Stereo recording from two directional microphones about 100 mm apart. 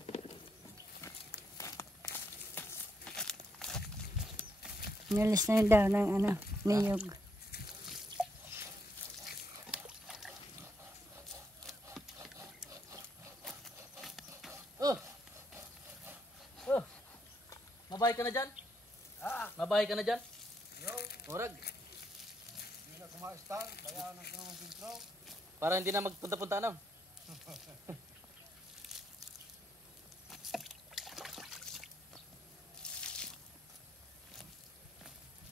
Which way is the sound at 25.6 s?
25° right (ahead or behind).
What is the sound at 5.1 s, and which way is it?
Speech, 40° right (ahead or behind).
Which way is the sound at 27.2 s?
5° right (ahead or behind).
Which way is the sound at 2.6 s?
20° left (ahead or behind).